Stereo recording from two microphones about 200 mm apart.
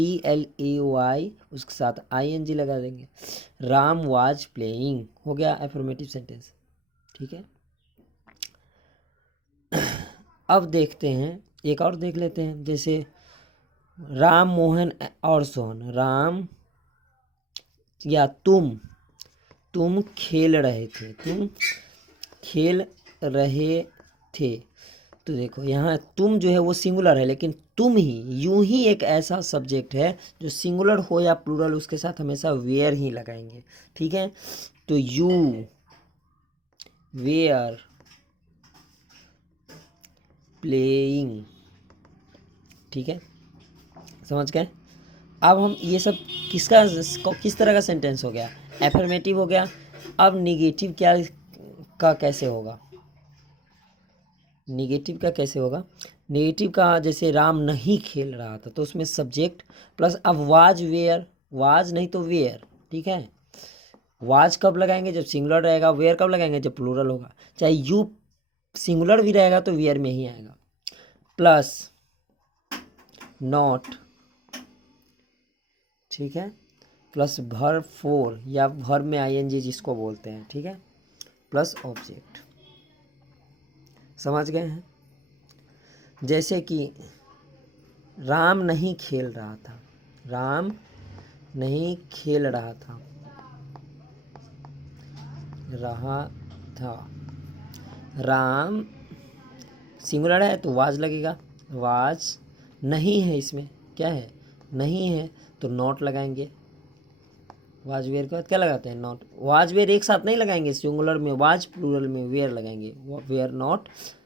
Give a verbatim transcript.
E L A Y, उसके साथ I N G लगा देंगे। राम वाज प्लेइंग हो गया एफर्मेटिव सेंटेंस, ठीक है। अब देखते हैं, एक और देख लेते हैं, जैसे राम मोहन और सोहन, राम या तुम तुम खेल रहे थे, तुम खेल रहे थे। तो देखो यहाँ तुम जो है वो सिंगुलर है, लेकिन तुम ही यूं ही एक ऐसा सब्जेक्ट है जो सिंगुलर हो या प्लूरल उसके साथ हमेशा वेयर ही लगाएंगे, ठीक है। तो यू वेयर प्लेइंग, ठीक है, समझ गए। अब हम ये सब किसका किस तरह का सेंटेंस हो गया, एफर्मेटिव हो गया। अब निगेटिव क्या का कैसे होगा, निगेटिव का कैसे होगा, नेगेटिव का जैसे राम नहीं खेल रहा था, तो उसमें सब्जेक्ट प्लस अब वाज वेयर, वाज नहीं तो वेयर, ठीक है। वाज कब लगाएंगे, जब सिंगुलर रहेगा। वेयर कब लगाएंगे, जब प्लूरल होगा। चाहे यू सिंगुलर भी रहेगा तो वेयर में ही आएगा। प्लस नॉट, ठीक है, प्लस वर्ब फोर या वर्ब में आईएनजी जिसको बोलते हैं, ठीक है, प्लस ऑब्जेक्ट। समझ गए हैं। जैसे कि राम नहीं खेल रहा था, राम नहीं खेल रहा था रहा था राम सिंगुलर है तो वाज लगेगा, वाज नहीं है, इसमें क्या है, नहीं है, तो नॉट लगाएंगे। वाज वेयर के बाद क्या लगाते हैं, नॉट। वाज वेयर एक साथ नहीं लगाएंगे, सिंगुलर में वाज, प्लूरल में वेयर लगाएंगे, वेयर नॉट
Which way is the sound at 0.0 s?
25° right (ahead or behind).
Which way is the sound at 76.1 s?
15° right (ahead or behind).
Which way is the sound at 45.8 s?
30° right (ahead or behind).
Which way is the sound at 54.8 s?
25° right (ahead or behind).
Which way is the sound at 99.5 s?
20° right (ahead or behind).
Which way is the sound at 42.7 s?
30° right (ahead or behind).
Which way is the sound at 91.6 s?
15° right (ahead or behind).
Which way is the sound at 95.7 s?
20° right (ahead or behind).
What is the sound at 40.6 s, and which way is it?
Speech, 25° right (ahead or behind).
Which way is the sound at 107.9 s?
25° right (ahead or behind).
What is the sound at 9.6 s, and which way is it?
Speech, 25° right (ahead or behind).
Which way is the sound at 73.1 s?
25° right (ahead or behind).